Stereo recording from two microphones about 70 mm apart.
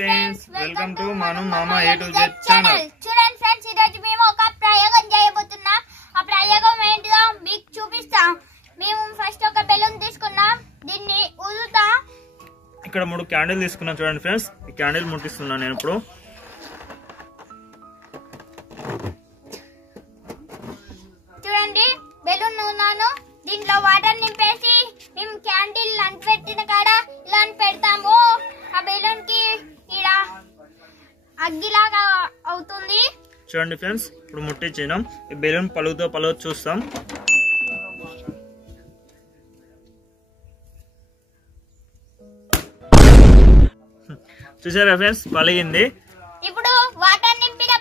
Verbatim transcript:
Friends welcome to మనం మామ A to Z channel. చూడండి ఫ్రెండ్స్, ఈ రోజు మేము ఒక ప్రయోగం చేయబోతున్నాం. ఆ ప్రయోగం ఏంటో మీకు చూపిస్తాం. మేము ఫస్ట్ ఒక బెలూన్ తీసుకున్నాం, దీన్ని ఊదుతా. ఇక్కడ మూడు క్యాండిల్ తీసుకున్నాం. చూడండి ఫ్రెండ్స్, ఈ క్యాండిల్ ముట్టిస్తున్నాను నేను ఇప్పుడు. చూడండి, బెలూన్ ఊదాను, దీంట్లో వాటర్ నింపేసి మేము క్యాండిల్ అంటిపెట్టిన కాడ ఇలా పెడతాము. ఆ బెలూన్ కి ఇలా అగ్గిలాగా అవుతుంది. చూడండి ఫ్రెండ్స్, ఇప్పుడు ముట్టించినాం. ఈ బెలూన్ పలుగుతో పలుగు చూస్తాం. చూసారా ఫ్రెండ్స్, పలిగింది. ఇప్పుడు వాటర్ నింపిన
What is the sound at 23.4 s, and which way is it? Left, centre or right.
Music, right.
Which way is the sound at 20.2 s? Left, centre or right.
Right.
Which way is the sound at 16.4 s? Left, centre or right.
Right.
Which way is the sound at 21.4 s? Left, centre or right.
Right.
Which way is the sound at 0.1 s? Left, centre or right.
Right.